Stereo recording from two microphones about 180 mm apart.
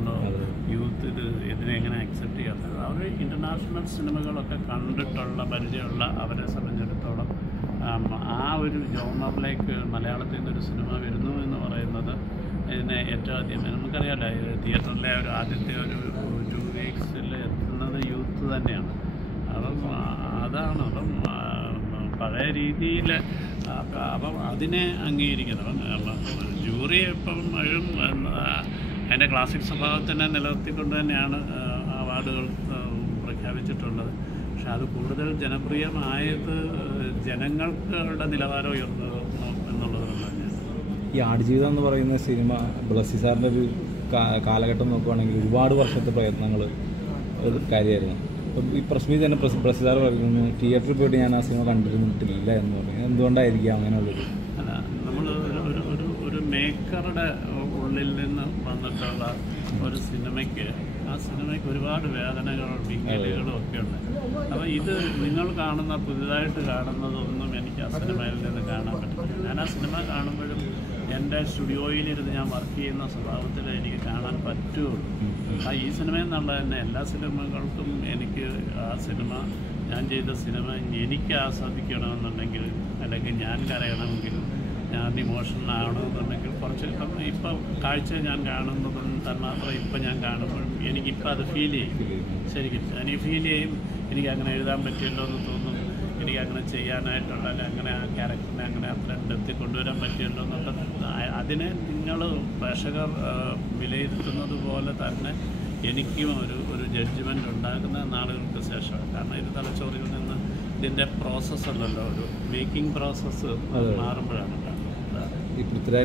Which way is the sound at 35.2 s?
10° left (ahead or behind).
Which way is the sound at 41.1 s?
55° right (ahead or behind).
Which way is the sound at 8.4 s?
15° left (ahead or behind).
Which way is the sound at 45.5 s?
45° right (ahead or behind).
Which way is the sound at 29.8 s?
10° left (ahead or behind).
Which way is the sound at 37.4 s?
10° left (ahead or behind).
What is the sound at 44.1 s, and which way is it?
Speech, 60° right (ahead or behind).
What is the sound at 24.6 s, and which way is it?
Speech, 5° left (ahead or behind).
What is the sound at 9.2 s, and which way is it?
Mantra, 20° left (ahead or behind).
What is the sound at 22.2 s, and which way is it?
Mantra, 30° left (ahead or behind).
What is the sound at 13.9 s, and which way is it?
Mantra, 30° left (ahead or behind).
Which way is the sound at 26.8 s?
10° left (ahead or behind).